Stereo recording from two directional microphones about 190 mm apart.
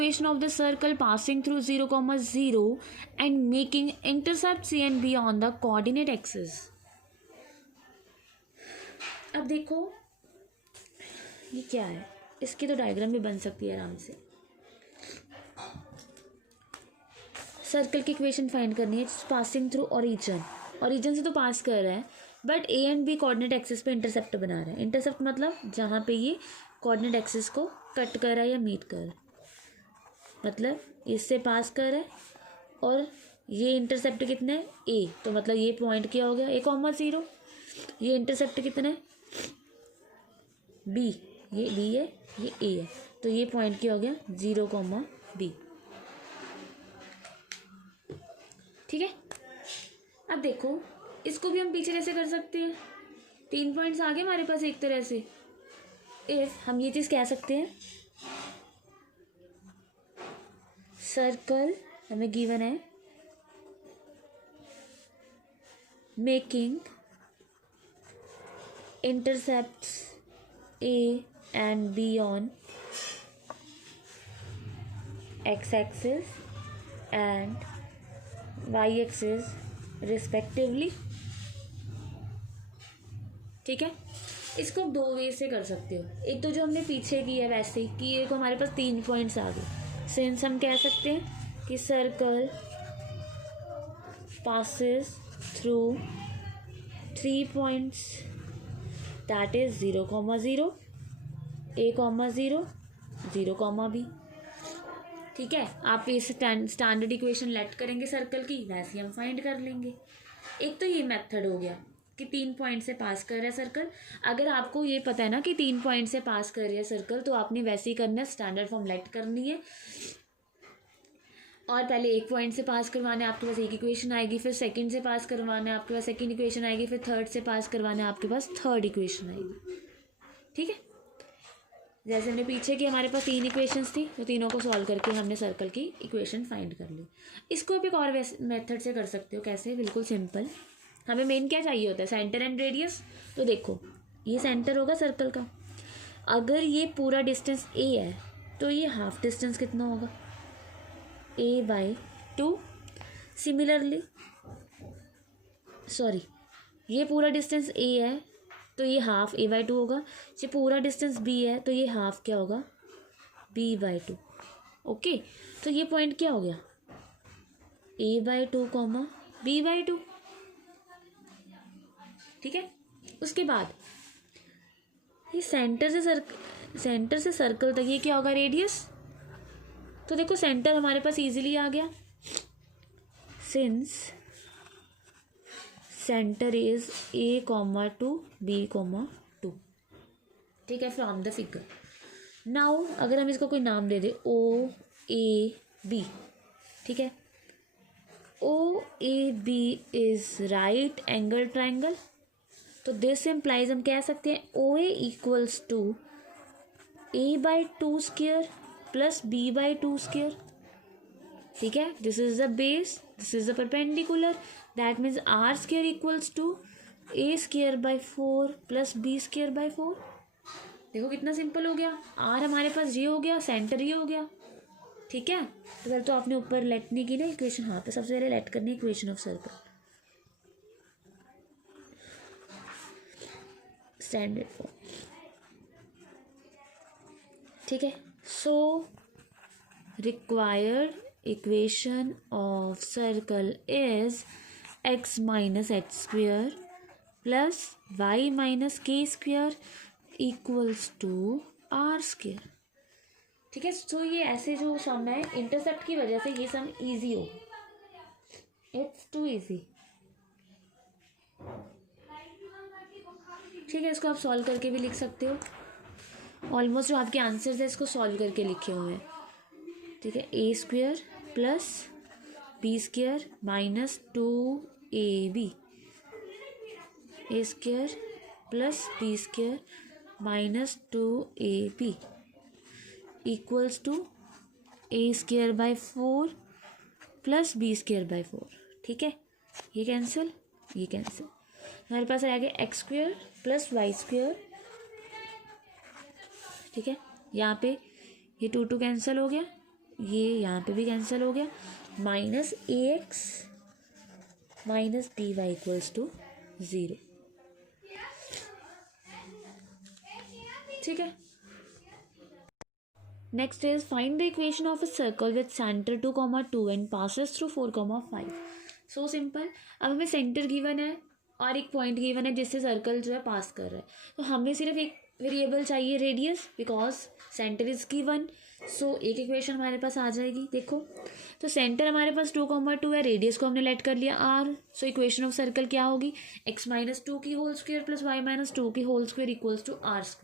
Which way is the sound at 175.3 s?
50° right (ahead or behind).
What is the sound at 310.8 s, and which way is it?
A woman's voice, 50° right (ahead or behind).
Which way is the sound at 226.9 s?
50° right (ahead or behind).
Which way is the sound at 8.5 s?
55° right (ahead or behind).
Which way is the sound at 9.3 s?
60° right (ahead or behind).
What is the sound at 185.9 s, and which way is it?
Speech, 40° right (ahead or behind).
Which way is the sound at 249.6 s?
45° right (ahead or behind).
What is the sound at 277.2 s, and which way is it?
Speech, 45° right (ahead or behind).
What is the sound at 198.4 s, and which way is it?
A woman's voice, 40° right (ahead or behind).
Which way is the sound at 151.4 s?
50° right (ahead or behind).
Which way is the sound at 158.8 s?
45° right (ahead or behind).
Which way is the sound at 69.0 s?
45° right (ahead or behind).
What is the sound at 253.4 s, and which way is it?
A woman's voice, 50° right (ahead or behind).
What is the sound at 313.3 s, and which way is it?
Speech, 35° right (ahead or behind).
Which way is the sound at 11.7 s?
50° right (ahead or behind).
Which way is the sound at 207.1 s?
45° right (ahead or behind).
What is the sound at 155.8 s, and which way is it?
A woman's voice, 45° right (ahead or behind).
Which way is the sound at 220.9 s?
50° right (ahead or behind).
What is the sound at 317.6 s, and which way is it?
A woman's voice, 35° right (ahead or behind).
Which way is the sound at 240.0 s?
45° right (ahead or behind).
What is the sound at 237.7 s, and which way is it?
Speech, 45° right (ahead or behind).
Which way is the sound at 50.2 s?
50° right (ahead or behind).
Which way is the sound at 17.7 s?
50° right (ahead or behind).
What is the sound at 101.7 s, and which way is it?
A woman's voice, 40° right (ahead or behind).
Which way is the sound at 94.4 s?
40° right (ahead or behind).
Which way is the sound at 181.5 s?
45° right (ahead or behind).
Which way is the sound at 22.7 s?
40° right (ahead or behind).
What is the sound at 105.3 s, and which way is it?
A woman's voice, 50° right (ahead or behind).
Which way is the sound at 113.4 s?
55° right (ahead or behind).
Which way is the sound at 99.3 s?
40° right (ahead or behind).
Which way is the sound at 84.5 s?
55° right (ahead or behind).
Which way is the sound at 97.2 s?
40° right (ahead or behind).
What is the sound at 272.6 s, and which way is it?
Speech, 45° right (ahead or behind).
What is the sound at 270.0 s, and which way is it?
A woman's voice, 45° right (ahead or behind).